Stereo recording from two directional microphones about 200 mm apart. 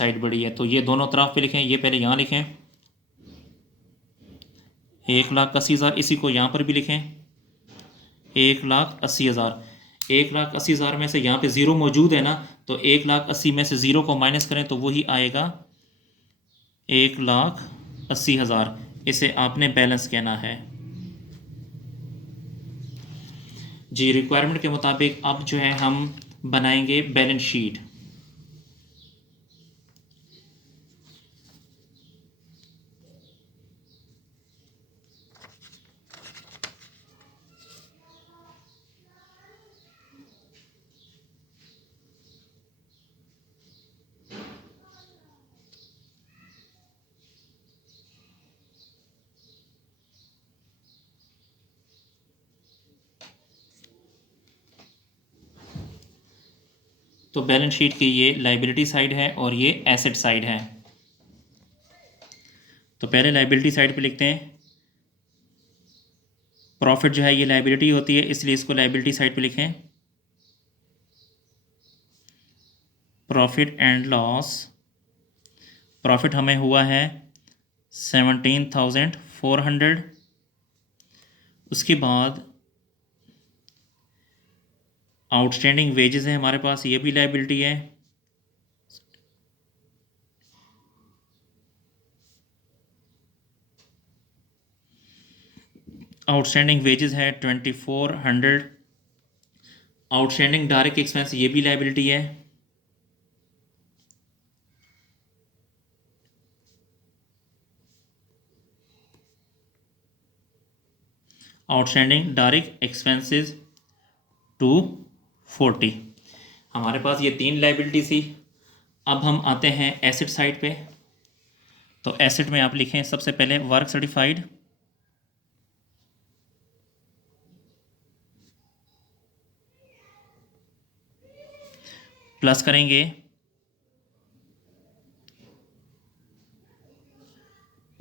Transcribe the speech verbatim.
Side बड़ी है, तो ये दोनों तरफ पे लिखें। ये पहले यहाँ लिखें एक लाख अस्सी हज़ार, इसी को यहाँ पर भी लिखें एक लाख अस्सी हज़ार। एक लाख अस्सी हज़ार में से यहाँ पे ज़ीरो मौजूद है ना, तो एक लाख अस्सी में से ज़ीरो को माइनस करें तो वही आएगा एक लाख अस्सी हज़ार। इसे आपने बैलेंस कहना है जी। रिक्वायरमेंट के मुताबिक अब जो है हम बनाएंगे बैलेंस शीट। तो बैलेंस शीट की ये लायबिलिटी साइड है और ये एसेट साइड है। तो पहले लायबिलिटी साइड पे लिखते हैं प्रॉफिट जो है ये लायबिलिटी होती है, इसलिए इसको लायबिलिटी साइड पे लिखें प्रॉफिट एंड लॉस। प्रॉफिट हमें हुआ है सेवनटीन थाउजेंड फोर हंड्रेड। उसके बाद आउटस्टैंडिंग वेजेस है हमारे पास, ये भी लायबिलिटी है। आउटस्टैंडिंग वेजेस है twenty four hundred. Outstanding direct expense ये भी लायबिलिटी है। Outstanding direct expenses to forty. हमारे पास ये तीन लायबिलिटी थी। अब हम आते हैं एसेट साइड पे। तो एसेट में आप लिखें सबसे पहले वर्क सर्टिफाइड, प्लस करेंगे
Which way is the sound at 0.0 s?
30° left (ahead or behind).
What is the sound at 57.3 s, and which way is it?
Speech, 30° left (ahead or behind).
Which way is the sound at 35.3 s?
15° left (ahead or behind).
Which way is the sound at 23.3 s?
30° left (ahead or behind).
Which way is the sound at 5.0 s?
30° left (ahead or behind).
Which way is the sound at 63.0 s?
40° left (ahead or behind).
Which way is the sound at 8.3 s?
35° left (ahead or behind).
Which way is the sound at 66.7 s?
40° left (ahead or behind).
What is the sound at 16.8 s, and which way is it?
Speech, 35° left (ahead or behind).